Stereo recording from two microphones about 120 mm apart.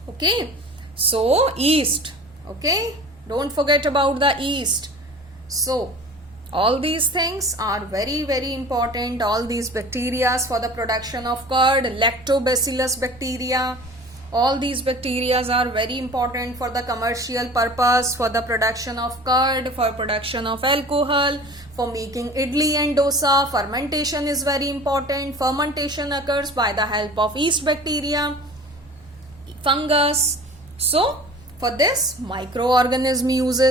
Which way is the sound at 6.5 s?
45° right (ahead or behind).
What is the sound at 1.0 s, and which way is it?
Speech, 55° right (ahead or behind).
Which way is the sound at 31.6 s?
30° right (ahead or behind).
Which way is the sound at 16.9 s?
25° right (ahead or behind).